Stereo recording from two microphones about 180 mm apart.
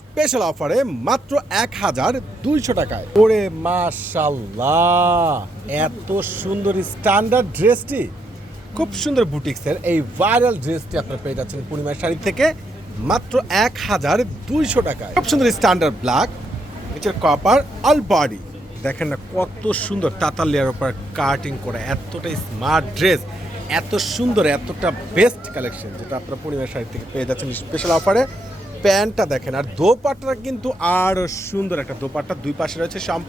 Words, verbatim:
Special অফারে মাত্র এক হাজার দুইশো টাকায়। ওরে মাশাআল্লাহ, এত সুন্দর স্ট্যান্ডার্ড ড্রেসটি, খুব সুন্দর বুটিক্সের এই ভাইরাল ড্রেসটি আপনারা পেয়ে যাচ্ছেন পূর্ণিমা শাড়ি থেকে মাত্র এক হাজার দুইশো টাকায়। খুব সুন্দর স্ট্যান্ডার্ড ব্ল্যাক, নিচের কপার অল বডি, দেখেন না কত সুন্দর তাতাল লেয়ার উপর কাটিং করে, এতটা স্মার্ট ড্রেস, এত সুন্দর, এতটা বেস্ট কালেকশন যেটা আপনারা পূর্ণিমা শাড়ি থেকে পেয়ে যাচ্ছেন স্পেশাল অফারে। প্যান্টটা দেখেন, আর দোপাট্টাটা কিন্তু আরও সুন্দর একটা দোপাট্টা, দুই পাশে রয়েছে সম্পূর্ণ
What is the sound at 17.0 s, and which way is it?
A man's voice, centre (ahead or behind).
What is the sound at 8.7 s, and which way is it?
Speech, 5° left (ahead or behind).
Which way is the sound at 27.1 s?
10° left (ahead or behind).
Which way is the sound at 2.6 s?
15° right (ahead or behind).